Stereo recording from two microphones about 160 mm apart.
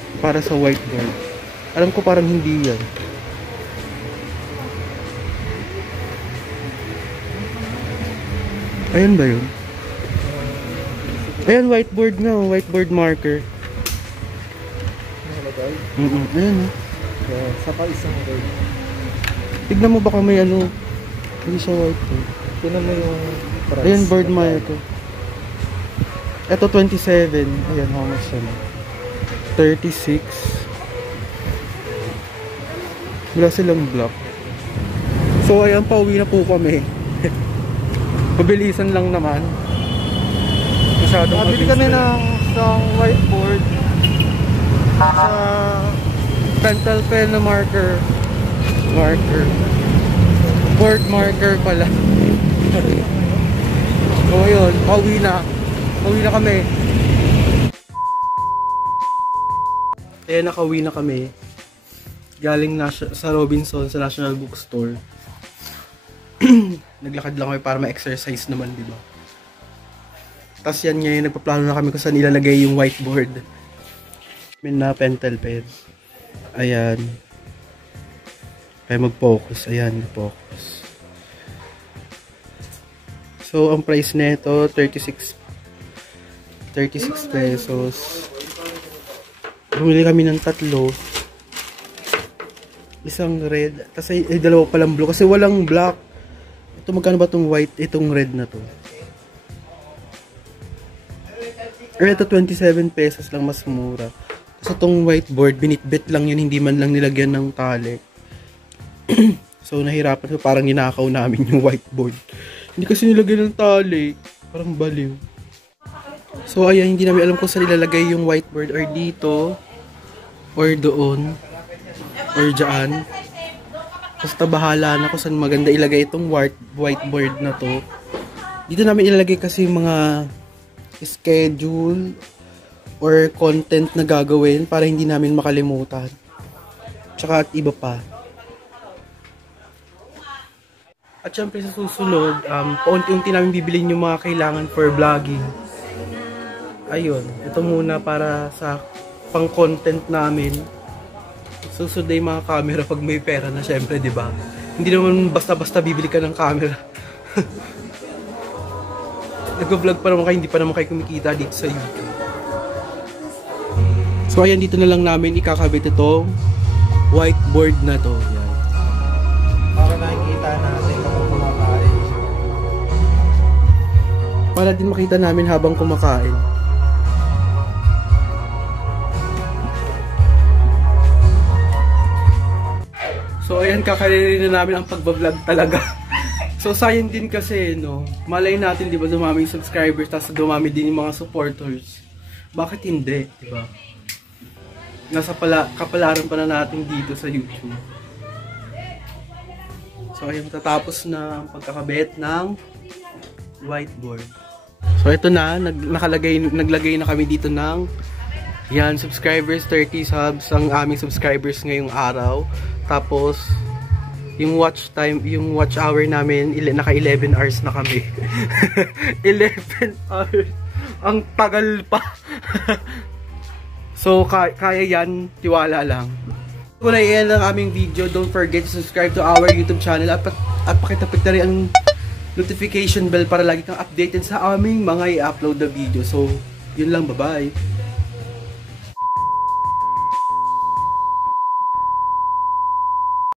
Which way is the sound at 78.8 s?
5° right (ahead or behind).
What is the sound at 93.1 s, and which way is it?
Speech, 10° right (ahead or behind).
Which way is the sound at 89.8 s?
15° right (ahead or behind).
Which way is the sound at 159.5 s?
Centre (ahead or behind).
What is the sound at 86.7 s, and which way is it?
Speech, 25° right (ahead or behind).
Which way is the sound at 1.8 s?
10° right (ahead or behind).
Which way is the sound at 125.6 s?
10° right (ahead or behind).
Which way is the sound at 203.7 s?
Centre (ahead or behind).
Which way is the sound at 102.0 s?
10° right (ahead or behind).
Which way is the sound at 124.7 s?
5° right (ahead or behind).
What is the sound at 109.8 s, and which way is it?
A man's voice, centre (ahead or behind).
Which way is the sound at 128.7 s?
5° right (ahead or behind).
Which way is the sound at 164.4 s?
40° right (ahead or behind).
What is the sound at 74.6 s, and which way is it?
Speech, 5° right (ahead or behind).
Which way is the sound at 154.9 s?
5° right (ahead or behind).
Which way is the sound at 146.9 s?
10° right (ahead or behind).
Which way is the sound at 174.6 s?
25° right (ahead or behind).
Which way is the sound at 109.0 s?
10° left (ahead or behind).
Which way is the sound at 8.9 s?
10° right (ahead or behind).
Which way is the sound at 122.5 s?
5° left (ahead or behind).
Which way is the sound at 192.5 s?
10° right (ahead or behind).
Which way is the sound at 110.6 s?
Centre (ahead or behind).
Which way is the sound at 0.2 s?
10° right (ahead or behind).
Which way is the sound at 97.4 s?
10° right (ahead or behind).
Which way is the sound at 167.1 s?
30° right (ahead or behind).